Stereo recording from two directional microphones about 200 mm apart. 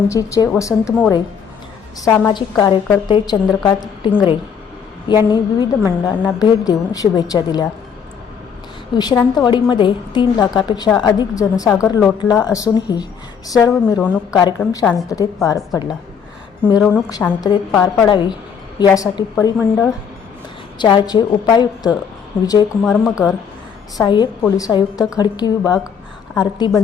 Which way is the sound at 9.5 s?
25° left (ahead or behind).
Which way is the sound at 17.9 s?
20° left (ahead or behind).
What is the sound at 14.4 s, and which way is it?
A woman's voice, 15° left (ahead or behind).